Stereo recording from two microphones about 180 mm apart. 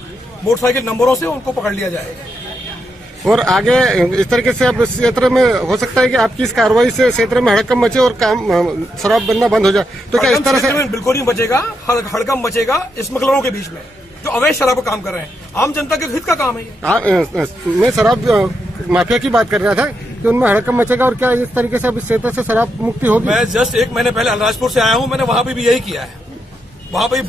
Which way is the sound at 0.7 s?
10° left (ahead or behind).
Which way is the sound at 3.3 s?
Centre (ahead or behind).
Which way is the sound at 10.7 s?
15° left (ahead or behind).